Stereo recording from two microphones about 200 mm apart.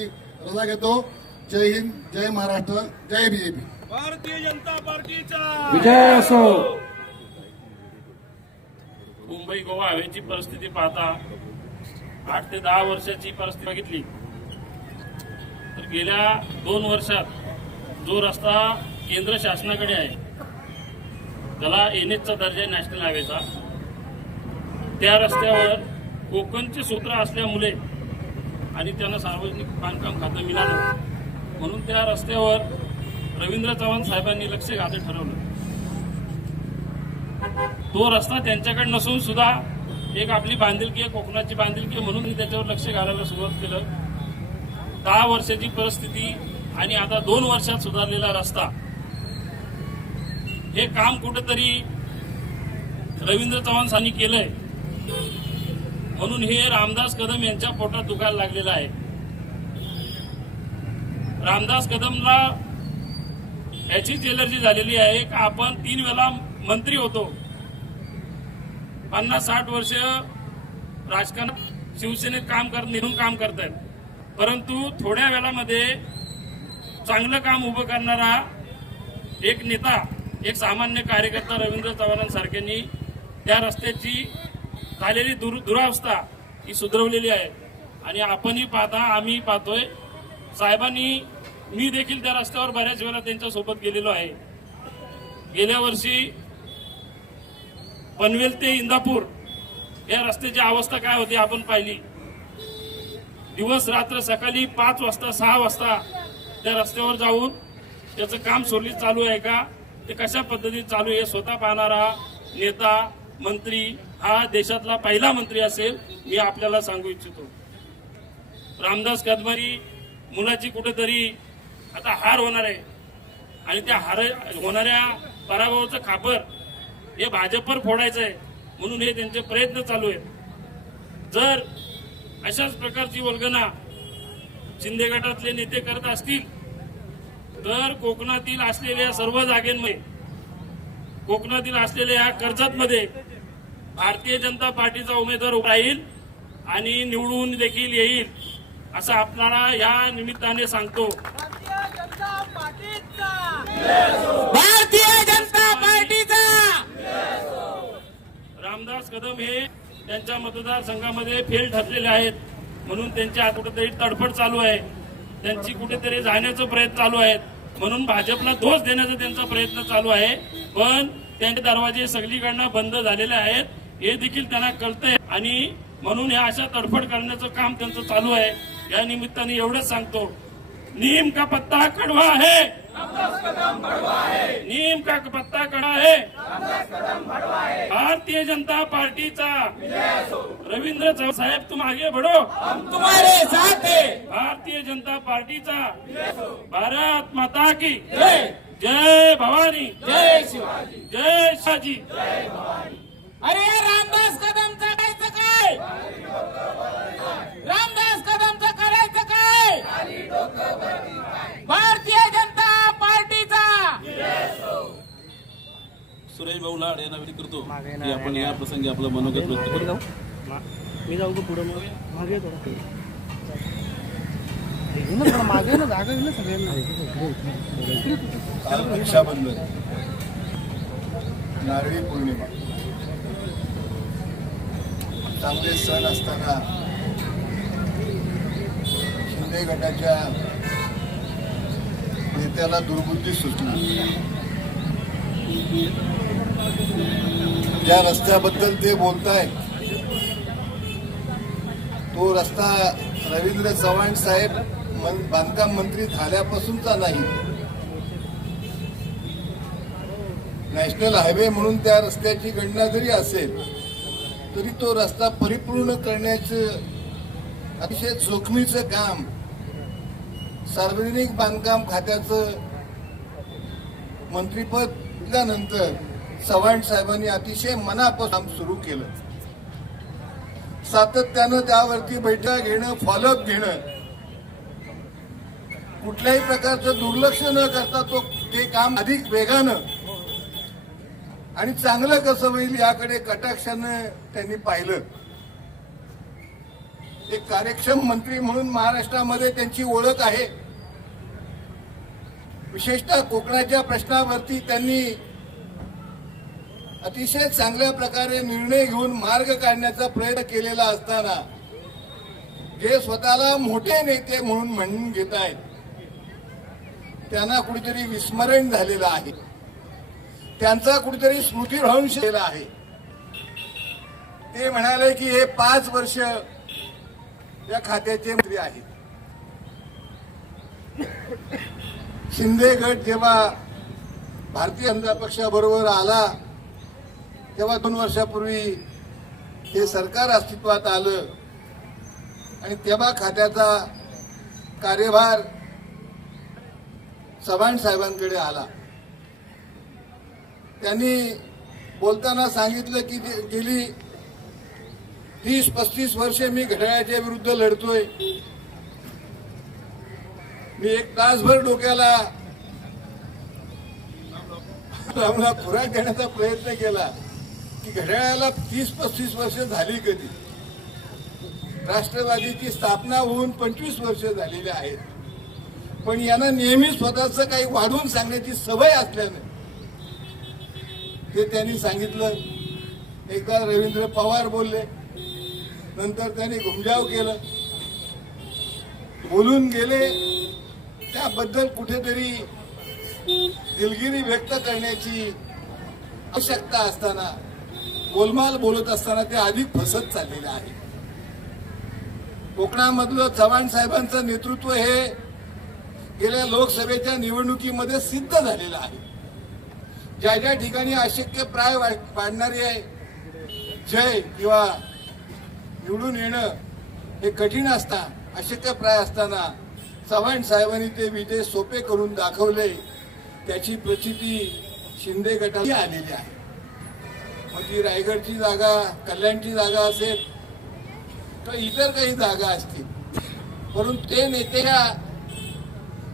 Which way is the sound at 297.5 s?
20° right (ahead or behind).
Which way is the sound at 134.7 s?
30° right (ahead or behind).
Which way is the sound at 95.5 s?
35° right (ahead or behind).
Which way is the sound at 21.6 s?
30° right (ahead or behind).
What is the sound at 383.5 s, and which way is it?
A man's voice, 25° right (ahead or behind).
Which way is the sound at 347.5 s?
20° right (ahead or behind).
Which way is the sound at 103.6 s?
35° right (ahead or behind).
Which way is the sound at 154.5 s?
30° right (ahead or behind).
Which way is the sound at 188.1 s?
35° right (ahead or behind).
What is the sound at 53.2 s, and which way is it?
A man's voice, 30° right (ahead or behind).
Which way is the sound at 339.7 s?
15° right (ahead or behind).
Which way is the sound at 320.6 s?
20° right (ahead or behind).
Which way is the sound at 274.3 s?
25° right (ahead or behind).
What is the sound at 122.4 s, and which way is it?
A man's voice, 35° right (ahead or behind).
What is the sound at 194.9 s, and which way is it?
Speech, 35° right (ahead or behind).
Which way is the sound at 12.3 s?
30° right (ahead or behind).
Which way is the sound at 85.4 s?
35° right (ahead or behind).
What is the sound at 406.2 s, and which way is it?
A man's voice, 25° right (ahead or behind).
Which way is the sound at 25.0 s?
35° right (ahead or behind).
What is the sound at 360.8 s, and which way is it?
A man's voice, 30° right (ahead or behind).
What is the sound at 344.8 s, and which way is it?
A man's voice, 20° right (ahead or behind).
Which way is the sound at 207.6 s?
25° right (ahead or behind).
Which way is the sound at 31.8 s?
25° right (ahead or behind).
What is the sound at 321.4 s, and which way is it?
A man's voice, 20° right (ahead or behind).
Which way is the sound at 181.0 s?
35° right (ahead or behind).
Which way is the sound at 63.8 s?
30° right (ahead or behind).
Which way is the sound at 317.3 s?
25° right (ahead or behind).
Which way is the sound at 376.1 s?
25° right (ahead or behind).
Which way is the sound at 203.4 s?
30° right (ahead or behind).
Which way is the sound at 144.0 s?
30° right (ahead or behind).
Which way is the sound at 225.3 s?
25° left (ahead or behind).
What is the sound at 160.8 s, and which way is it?
A man's voice, 35° right (ahead or behind).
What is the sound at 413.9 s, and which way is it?
A man's voice, 20° right (ahead or behind).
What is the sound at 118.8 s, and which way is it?
A man's voice, 30° right (ahead or behind).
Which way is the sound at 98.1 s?
35° right (ahead or behind).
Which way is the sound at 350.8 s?
20° right (ahead or behind).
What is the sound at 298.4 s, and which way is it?
Speech, 25° right (ahead or behind).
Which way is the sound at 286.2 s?
20° right (ahead or behind).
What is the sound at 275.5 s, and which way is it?
A man's voice, 20° right (ahead or behind).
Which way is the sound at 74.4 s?
35° right (ahead or behind).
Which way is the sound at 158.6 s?
30° right (ahead or behind).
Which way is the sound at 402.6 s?
25° right (ahead or behind).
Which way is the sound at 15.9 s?
30° right (ahead or behind).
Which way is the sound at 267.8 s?
25° right (ahead or behind).